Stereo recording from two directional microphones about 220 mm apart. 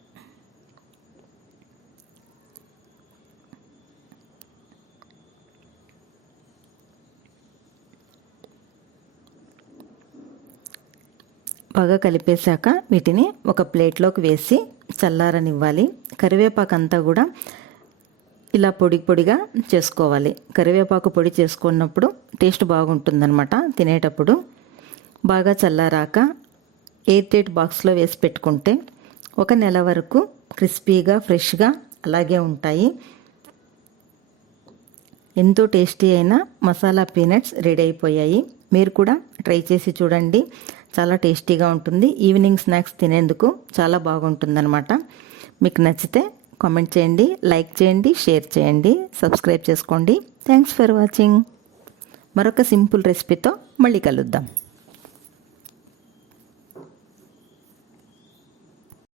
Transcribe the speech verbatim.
బాగా కలిపేశాక వీటిని ఒక ప్లేట్లోకి వేసి చల్లారనివ్వాలి. కరివేపాకు అంతా కూడా ఇలా పొడి పొడిగా చేసుకోవాలి. కరివేపాకు పొడి చేసుకున్నప్పుడు టేస్ట్ బాగుంటుందన్నమాట తినేటప్పుడు. బాగా చల్లారాక ఎయిర్ టైట్ బాక్స్లో వేసి పెట్టుకుంటే ఒక నెల వరకు క్రిస్పీగా ఫ్రెష్గా అలాగే ఉంటాయి. ఎంతో టేస్టీ అయిన మసాలా పీనట్స్ రెడీ అయిపోయాయి. మీరు కూడా ట్రై చేసి చూడండి, చాలా టేస్టీగా ఉంటుంది. ఈవినింగ్ స్నాక్స్ తినేందుకు చాలా బాగుంటుందన్నమాట. మీకు నచ్చితే కామెంట్ చేయండి, లైక్ చేయండి, షేర్ చేయండి, సబ్స్క్రైబ్ చేసుకోండి. Thanks for watching. మరొక సింపుల్ రెసిపీతో మళ్ళీ కలుద్దాం.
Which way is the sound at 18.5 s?
55° right (ahead or behind).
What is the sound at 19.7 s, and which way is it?
Speech, 55° right (ahead or behind).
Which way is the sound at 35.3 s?
50° right (ahead or behind).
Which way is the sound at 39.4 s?
55° right (ahead or behind).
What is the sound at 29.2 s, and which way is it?
A woman's voice, 50° right (ahead or behind).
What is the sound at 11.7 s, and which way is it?
Speech, 50° right (ahead or behind).